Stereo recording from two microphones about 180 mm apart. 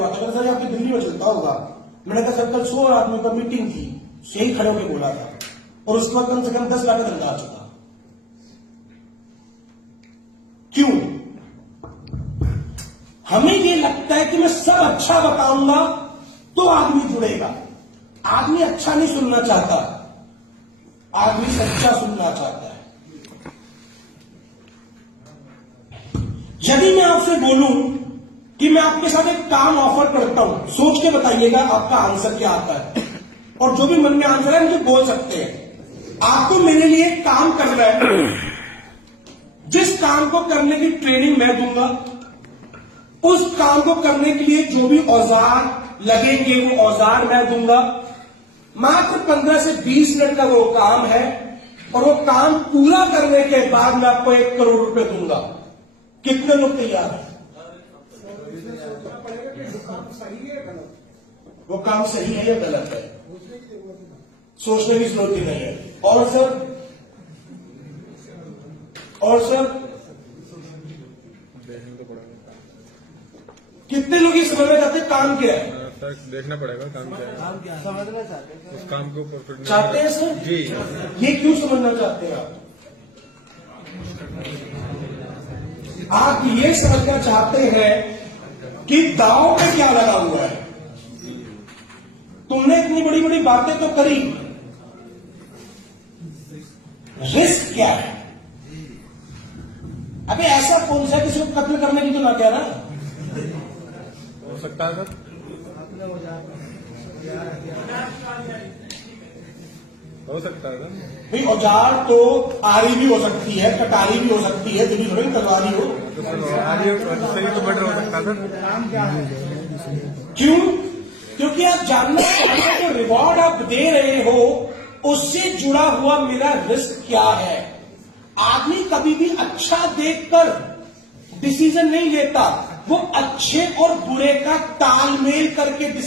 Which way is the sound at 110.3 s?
25° right (ahead or behind).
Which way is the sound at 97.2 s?
40° left (ahead or behind).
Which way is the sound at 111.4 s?
45° left (ahead or behind).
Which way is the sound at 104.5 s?
30° right (ahead or behind).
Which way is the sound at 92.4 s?
40° left (ahead or behind).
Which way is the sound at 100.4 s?
45° left (ahead or behind).